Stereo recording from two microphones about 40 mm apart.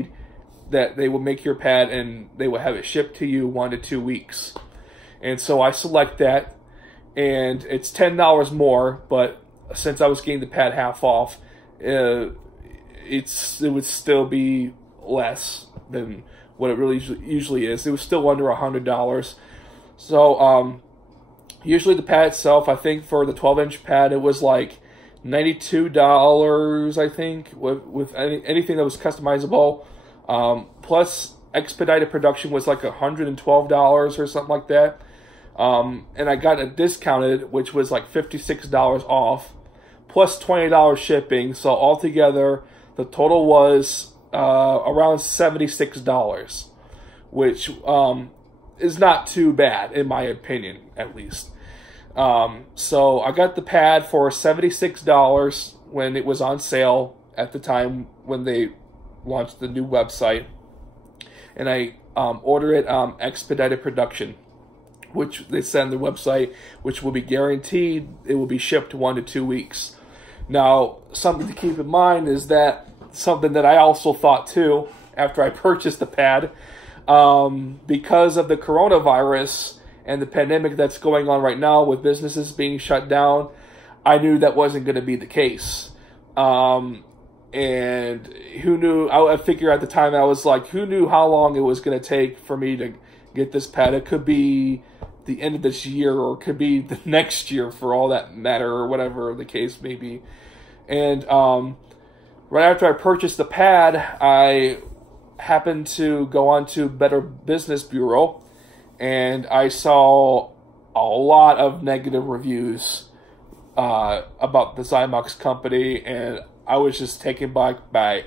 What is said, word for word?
that they will make your pad and they will have it shipped to you one to two weeks. And so I select that, and it's ten dollars more, but since I was getting the pad half off, uh, it's it would still be less than what it really usually is. It was still under one hundred dollars. So um, usually the pad itself, I think for the twelve inch pad, it was like ninety-two dollars, I think, with, with any, anything that was customizable. Um, plus expedited production was like one hundred twelve dollars or something like that. Um, and I got it discounted, which was like fifty-six dollars off, plus twenty dollars shipping. So altogether, the total was uh, around seventy-six dollars, which um, is not too bad, in my opinion, at least. Um, so I got the pad for seventy-six dollars when it was on sale at the time when they launched the new website. And I um, ordered it um, expedited production, which they said on the website, which will be guaranteed it will be shipped one to two weeks. Now, something to keep in mind is that something that I also thought too after I purchased the pad, um, because of the coronavirus and the pandemic that's going on right now with businesses being shut down, I knew that wasn't going to be the case. Um, and who knew, I, I figured at the time, I was like, who knew how long it was going to take for me to get this pad? It could be the end of this year, or it could be the next year for all that matter, or whatever the case may be. And um, right after I purchased the pad, I happened to go on to Better Business Bureau, and I saw a lot of negative reviews uh, about the Zymox company, and I was just taken back by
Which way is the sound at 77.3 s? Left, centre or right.
Right.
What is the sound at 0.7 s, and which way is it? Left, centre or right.
Speech, right.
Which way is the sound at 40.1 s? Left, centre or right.
Right.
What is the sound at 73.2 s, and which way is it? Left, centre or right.
Speech, centre.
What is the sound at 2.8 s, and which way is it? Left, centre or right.
Speech, right.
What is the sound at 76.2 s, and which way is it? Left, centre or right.
Speech, centre.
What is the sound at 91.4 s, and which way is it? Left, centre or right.
Speech, centre.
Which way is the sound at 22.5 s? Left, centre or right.
Centre.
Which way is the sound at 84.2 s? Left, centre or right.
Right.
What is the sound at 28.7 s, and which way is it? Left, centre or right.
Speech, centre.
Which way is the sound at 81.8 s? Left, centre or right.
Right.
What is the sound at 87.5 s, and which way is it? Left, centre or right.
Speech, right.